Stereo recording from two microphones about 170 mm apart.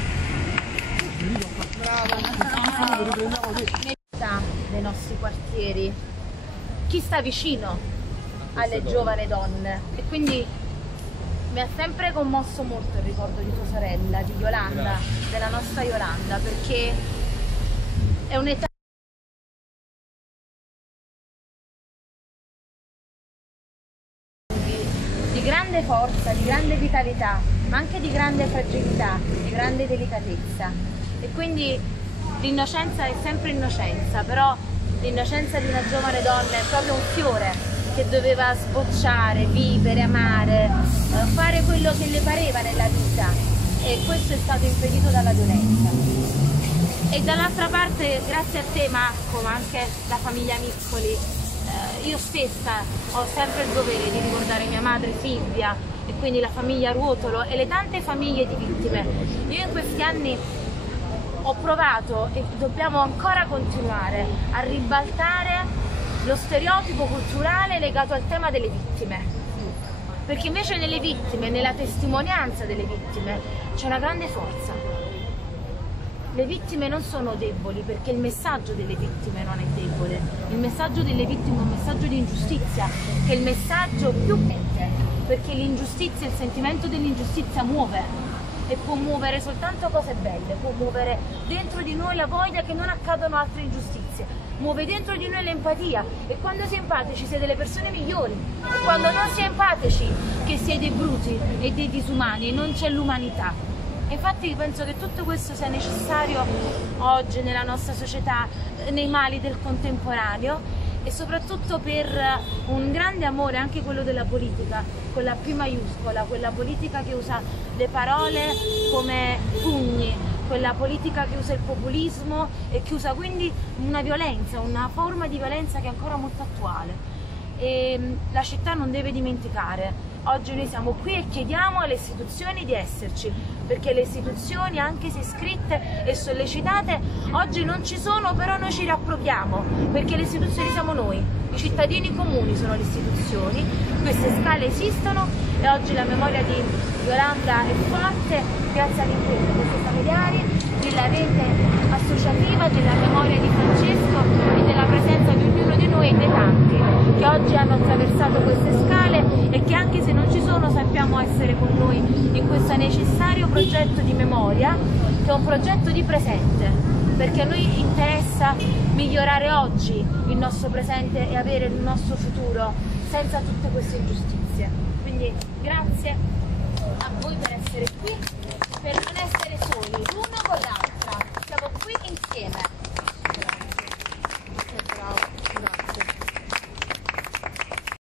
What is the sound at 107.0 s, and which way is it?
Speech, centre (ahead or behind).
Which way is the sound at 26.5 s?
5° right (ahead or behind).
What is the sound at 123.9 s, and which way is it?
Speech, centre (ahead or behind).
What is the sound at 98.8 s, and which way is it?
Speech, 10° right (ahead or behind).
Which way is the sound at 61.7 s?
5° right (ahead or behind).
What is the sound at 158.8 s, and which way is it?
Speech, centre (ahead or behind).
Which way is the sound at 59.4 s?
5° right (ahead or behind).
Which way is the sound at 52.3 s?
5° right (ahead or behind).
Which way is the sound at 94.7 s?
10° right (ahead or behind).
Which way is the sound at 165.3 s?
5° right (ahead or behind).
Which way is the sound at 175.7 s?
45° left (ahead or behind).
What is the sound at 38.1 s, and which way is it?
A woman's voice, centre (ahead or behind).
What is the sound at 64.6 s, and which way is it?
Speech, 5° right (ahead or behind).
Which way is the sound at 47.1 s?
Centre (ahead or behind).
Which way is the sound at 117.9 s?
Centre (ahead or behind).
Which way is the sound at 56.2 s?
Centre (ahead or behind).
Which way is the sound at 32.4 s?
Centre (ahead or behind).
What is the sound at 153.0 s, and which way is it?
Speech, 5° right (ahead or behind).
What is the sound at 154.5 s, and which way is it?
Vehicle, 10° right (ahead or behind).